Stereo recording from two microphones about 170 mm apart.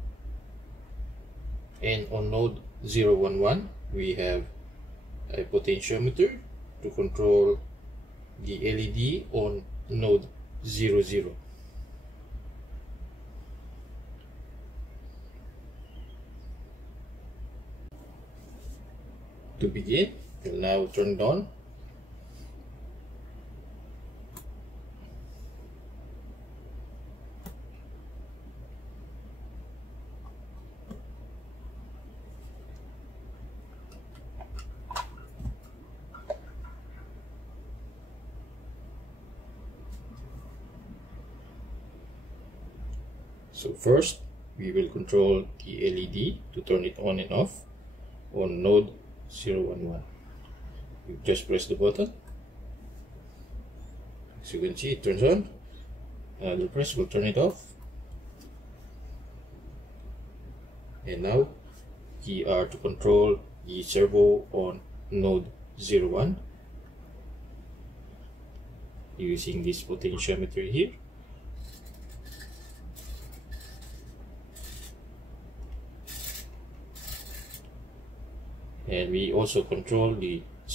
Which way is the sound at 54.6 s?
60° right (ahead or behind).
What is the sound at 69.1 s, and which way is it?
Speech, 45° right (ahead or behind).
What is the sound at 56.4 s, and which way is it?
Speech, 45° right (ahead or behind).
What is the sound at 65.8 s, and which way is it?
Speech, 45° right (ahead or behind).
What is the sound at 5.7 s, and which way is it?
Speech, 45° right (ahead or behind).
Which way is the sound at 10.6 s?
50° right (ahead or behind).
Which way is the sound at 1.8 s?
45° right (ahead or behind).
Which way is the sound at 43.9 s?
55° right (ahead or behind).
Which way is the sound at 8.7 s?
45° right (ahead or behind).